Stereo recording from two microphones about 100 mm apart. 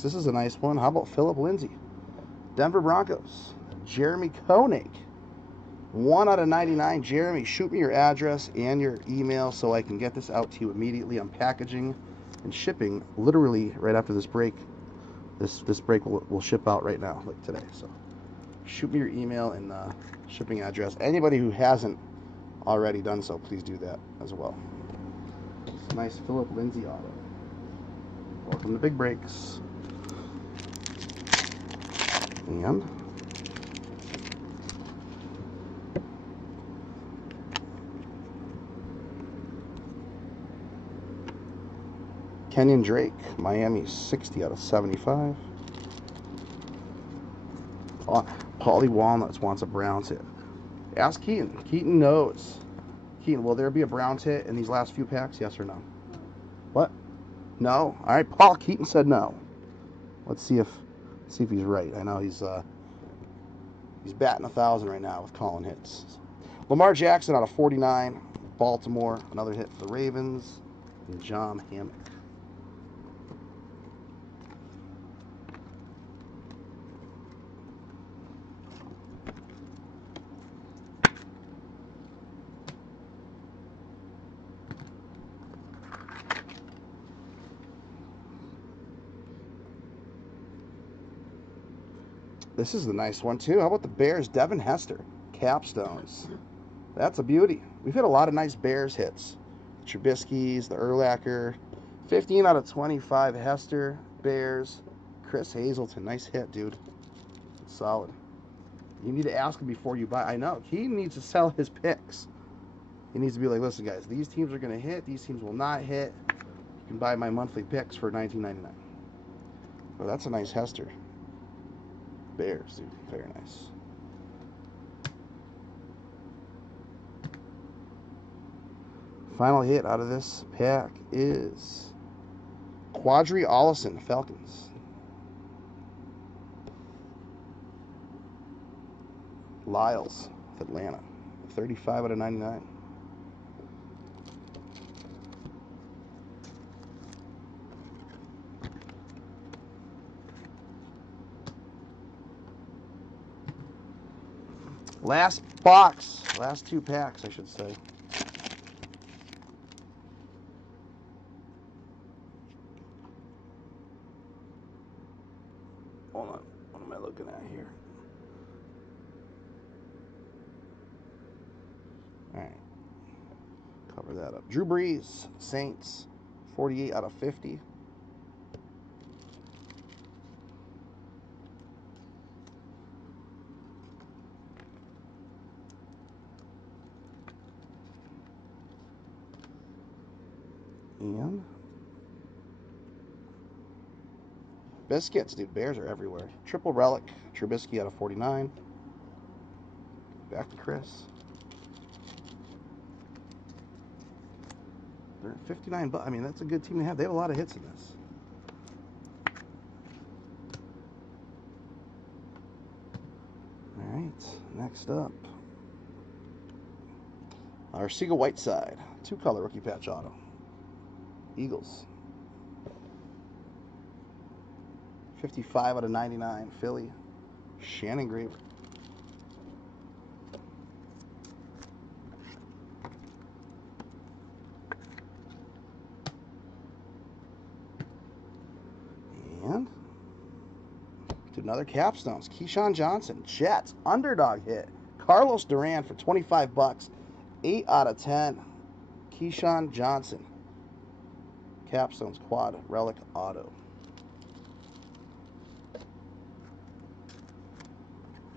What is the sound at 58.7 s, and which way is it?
Speech, 15° right (ahead or behind).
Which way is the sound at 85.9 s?
15° left (ahead or behind).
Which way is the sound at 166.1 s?
15° left (ahead or behind).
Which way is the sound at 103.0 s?
40° left (ahead or behind).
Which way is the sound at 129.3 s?
10° right (ahead or behind).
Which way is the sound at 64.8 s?
5° left (ahead or behind).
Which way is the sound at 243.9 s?
20° left (ahead or behind).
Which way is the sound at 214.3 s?
15° right (ahead or behind).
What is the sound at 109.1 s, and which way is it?
Speech, 10° left (ahead or behind).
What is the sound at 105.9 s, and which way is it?
Speech, centre (ahead or behind).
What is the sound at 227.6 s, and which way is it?
Speech, centre (ahead or behind).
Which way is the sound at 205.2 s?
15° left (ahead or behind).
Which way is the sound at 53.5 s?
Centre (ahead or behind).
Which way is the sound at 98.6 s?
10° right (ahead or behind).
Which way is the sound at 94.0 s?
Centre (ahead or behind).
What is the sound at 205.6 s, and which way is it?
Speech, 5° left (ahead or behind).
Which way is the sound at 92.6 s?
10° right (ahead or behind).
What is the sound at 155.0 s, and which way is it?
Speech, 10° right (ahead or behind).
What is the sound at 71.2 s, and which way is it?
Speech, centre (ahead or behind).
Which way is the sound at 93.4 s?
Centre (ahead or behind).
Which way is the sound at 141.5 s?
5° left (ahead or behind).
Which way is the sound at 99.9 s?
Centre (ahead or behind).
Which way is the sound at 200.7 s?
5° left (ahead or behind).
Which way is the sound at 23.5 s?
5° left (ahead or behind).